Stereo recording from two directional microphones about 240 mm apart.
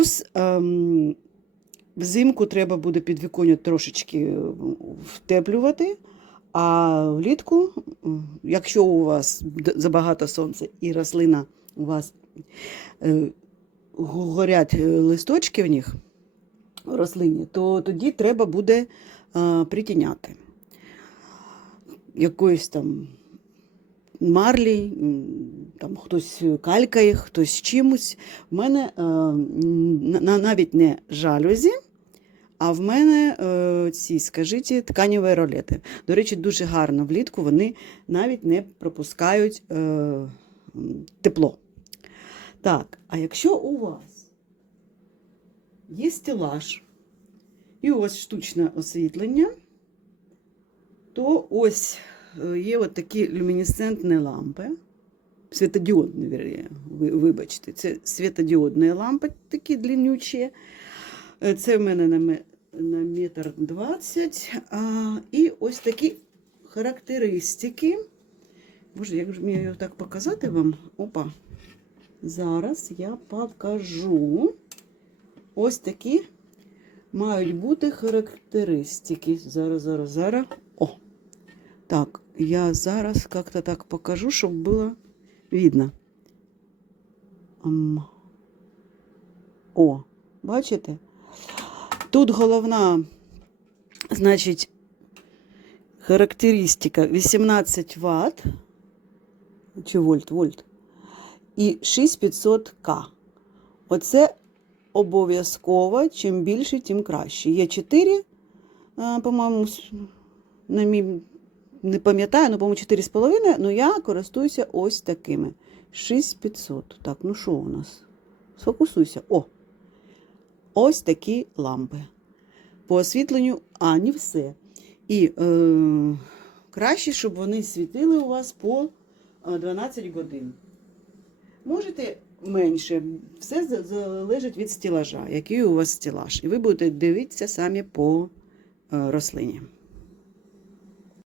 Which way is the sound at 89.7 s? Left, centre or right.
Centre.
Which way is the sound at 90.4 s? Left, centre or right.
Centre.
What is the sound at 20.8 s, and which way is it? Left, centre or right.
Whispering, right.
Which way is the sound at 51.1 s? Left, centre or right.
Right.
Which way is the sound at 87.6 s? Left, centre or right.
Centre.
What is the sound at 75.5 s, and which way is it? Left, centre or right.
Speech, right.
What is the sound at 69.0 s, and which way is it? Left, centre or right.
Speech, right.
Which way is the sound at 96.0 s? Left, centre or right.
Right.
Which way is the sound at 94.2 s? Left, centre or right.
Right.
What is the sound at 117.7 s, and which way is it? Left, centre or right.
A woman's voice, centre.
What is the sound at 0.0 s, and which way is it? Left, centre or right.
Speech, right.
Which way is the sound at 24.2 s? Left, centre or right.
Right.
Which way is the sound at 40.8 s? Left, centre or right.
Right.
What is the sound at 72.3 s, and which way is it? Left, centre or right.
Speech, right.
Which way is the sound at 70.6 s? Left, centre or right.
Right.